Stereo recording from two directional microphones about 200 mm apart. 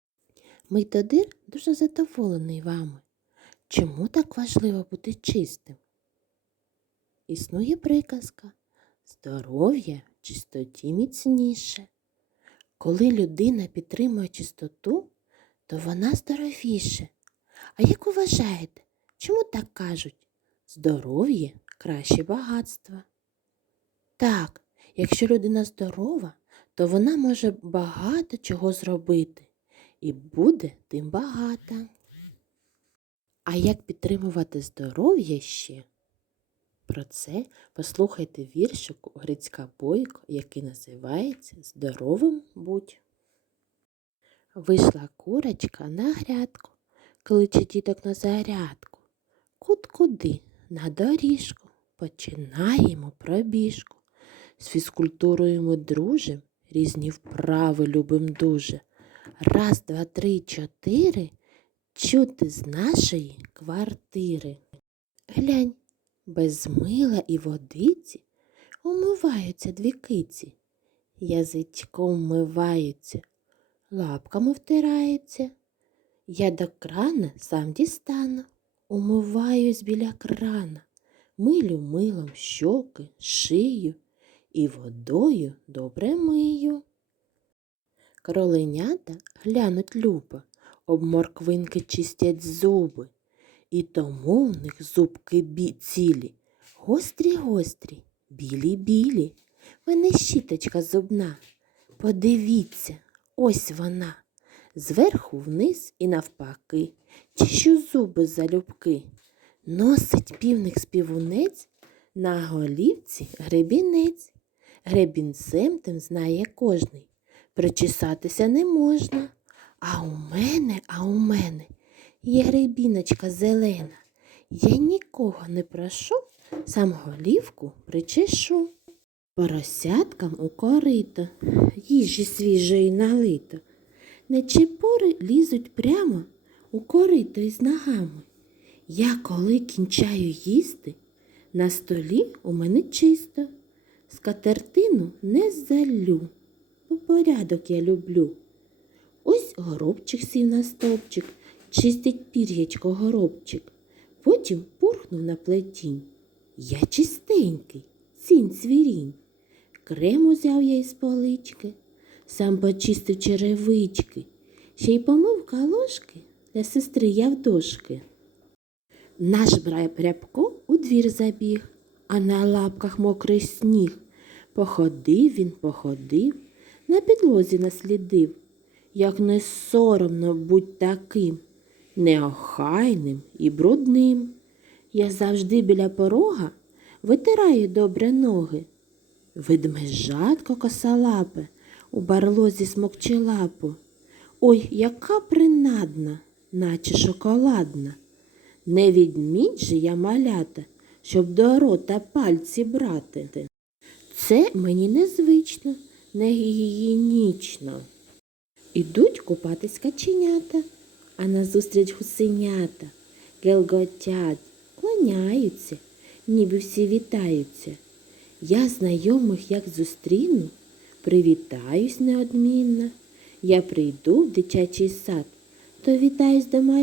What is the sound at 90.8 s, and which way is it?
A woman's voice, 30° right (ahead or behind).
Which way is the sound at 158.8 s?
35° right (ahead or behind).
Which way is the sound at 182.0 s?
35° right (ahead or behind).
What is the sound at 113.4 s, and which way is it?
A woman's voice, 40° right (ahead or behind).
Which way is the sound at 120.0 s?
30° right (ahead or behind).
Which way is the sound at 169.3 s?
40° right (ahead or behind).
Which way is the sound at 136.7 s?
35° right (ahead or behind).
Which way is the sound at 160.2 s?
30° right (ahead or behind).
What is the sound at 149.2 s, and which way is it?
A woman's voice, 30° right (ahead or behind).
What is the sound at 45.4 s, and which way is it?
A woman's voice, 45° right (ahead or behind).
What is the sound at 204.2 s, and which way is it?
Speech, 40° right (ahead or behind).